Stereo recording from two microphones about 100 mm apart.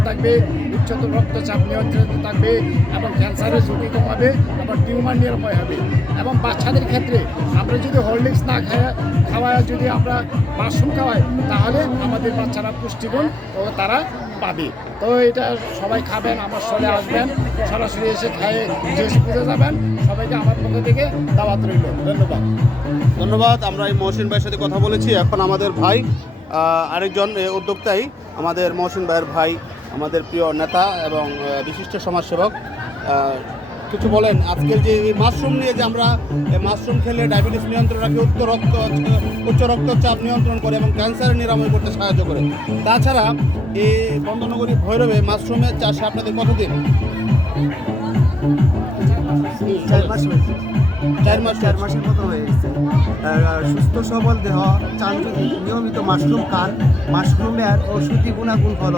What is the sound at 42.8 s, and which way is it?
Speech, 90° right.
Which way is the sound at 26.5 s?
5° right (ahead or behind).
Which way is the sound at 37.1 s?
90° right.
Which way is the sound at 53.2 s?
25° right (ahead or behind).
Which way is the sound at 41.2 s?
90° right.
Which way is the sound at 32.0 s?
60° right (ahead or behind).